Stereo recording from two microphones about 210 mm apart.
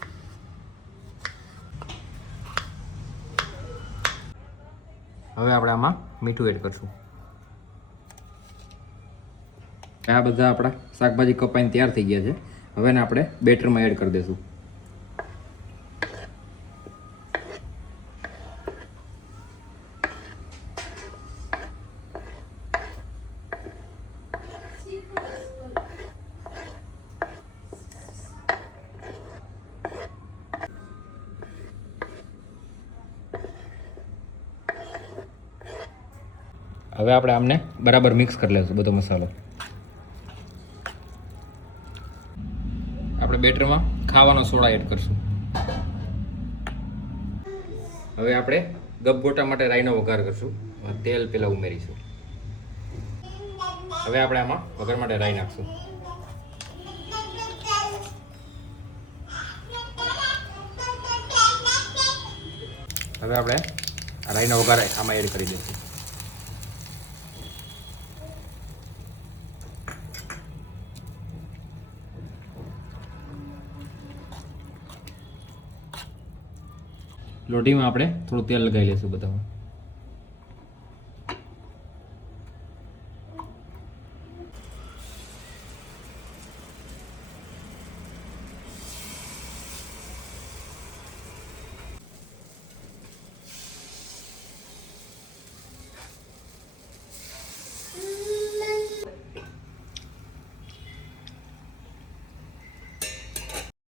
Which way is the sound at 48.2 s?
55° right (ahead or behind).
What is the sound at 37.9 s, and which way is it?
A man's voice, 40° left (ahead or behind).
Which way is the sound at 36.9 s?
30° right (ahead or behind).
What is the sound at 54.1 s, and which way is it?
A man's voice, 45° right (ahead or behind).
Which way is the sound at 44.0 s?
10° left (ahead or behind).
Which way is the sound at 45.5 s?
10° left (ahead or behind).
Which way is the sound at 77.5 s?
10° left (ahead or behind).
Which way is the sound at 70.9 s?
10° left (ahead or behind).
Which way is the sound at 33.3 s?
5° right (ahead or behind).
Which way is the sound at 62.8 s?
10° left (ahead or behind).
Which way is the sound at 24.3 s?
Centre (ahead or behind).